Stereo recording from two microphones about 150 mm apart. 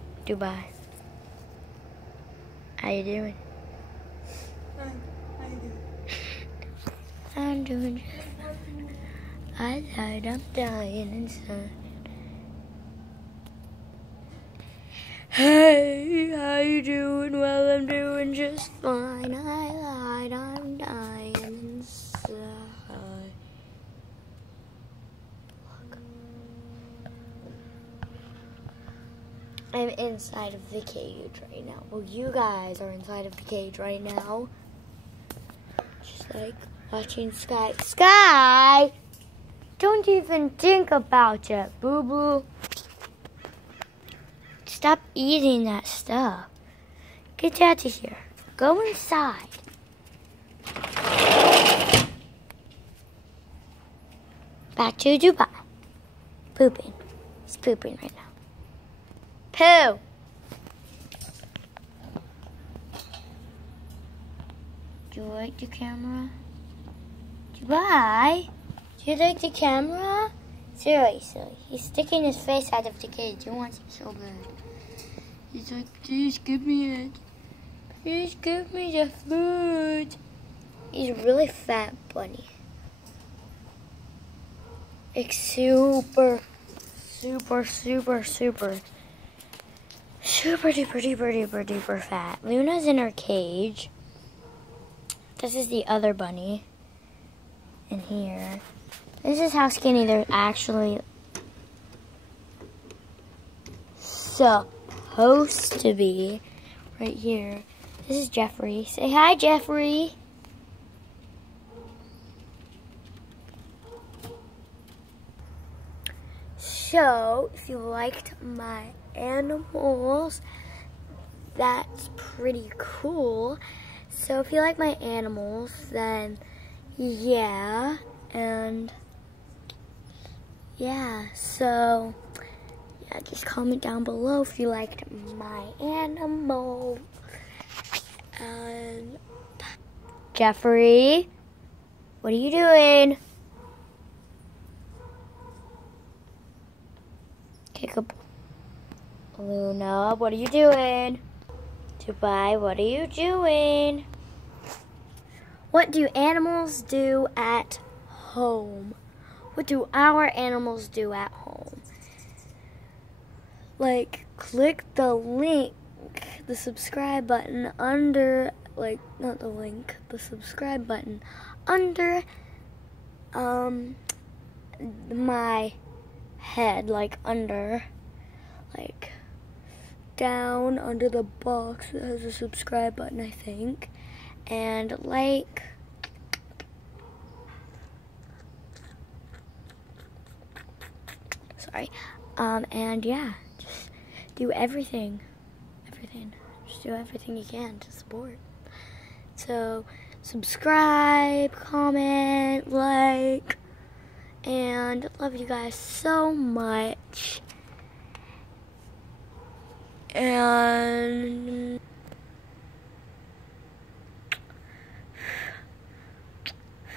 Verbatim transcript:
Dubai. How you doing? Hi. How you doing? I'm doing. I lied. I'm dying inside. Hey, how you doing? Well, I'm doing just fine. I lied. I'm dying inside. Look. I'm inside of the cage right now. Well, you guys are inside of the cage right now. Just like watching Sky. Sky! Don't even think about it, boo-boo. Stop eating that stuff. Get out of here. Go inside. Back to Dubai. Pooping. He's pooping right now. Poo. Do you like the camera? Dubai? Do you like the camera? Seriously, he's sticking his face out of the cage. He wants it so bad. He's like, please give me it. Please give me the food. He's a really fat bunny. It's super, super, super, super, super duper, duper, duper, duper fat. Luna's in her cage. This is the other bunny in here. This is how skinny they're actually supposed to be. Right here. This is Jeffrey. Say hi, Jeffrey. So, if you liked my animals, that's pretty cool. So, if you like my animals, then yeah. And yeah, so yeah, just comment down below if you liked my animal. And Jeffrey, what are you doing? Kick up. Luna, what are you doing? Dubai, what are you doing? What do animals do at home? What do our animals do at home? Like, click the link, the subscribe button under, like, not the link, the subscribe button under um my head, like under, like down under the box that has a subscribe button, I think, and like. Sorry, um, and yeah, just do everything, everything, just do everything you can to support. So, subscribe, comment, like, and love you guys so much. And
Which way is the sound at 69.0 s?
10° left (ahead or behind).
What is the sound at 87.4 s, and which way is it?
A woman's voice, 10° left (ahead or behind).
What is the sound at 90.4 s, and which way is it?
A woman's voice, 5° left (ahead or behind).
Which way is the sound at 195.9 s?
10° left (ahead or behind).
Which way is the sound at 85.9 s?
20° left (ahead or behind).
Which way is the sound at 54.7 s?
Centre (ahead or behind).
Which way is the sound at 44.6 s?
Centre (ahead or behind).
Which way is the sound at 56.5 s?
35° left (ahead or behind).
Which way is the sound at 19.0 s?
20° right (ahead or behind).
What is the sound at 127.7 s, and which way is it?
Speech, 20° left (ahead or behind).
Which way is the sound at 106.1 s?
35° left (ahead or behind).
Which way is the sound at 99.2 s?
15° left (ahead or behind).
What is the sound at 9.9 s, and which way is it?
Speech, 10° left (ahead or behind).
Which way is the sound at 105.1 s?
20° left (ahead or behind).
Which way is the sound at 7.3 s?
Centre (ahead or behind).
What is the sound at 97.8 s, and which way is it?
A woman's voice, 10° right (ahead or behind).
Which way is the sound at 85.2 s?
5° left (ahead or behind).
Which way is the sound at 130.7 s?
30° left (ahead or behind).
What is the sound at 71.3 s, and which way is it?
A woman's voice, 25° right (ahead or behind).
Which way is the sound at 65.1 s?
15° right (ahead or behind).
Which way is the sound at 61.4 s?
30° left (ahead or behind).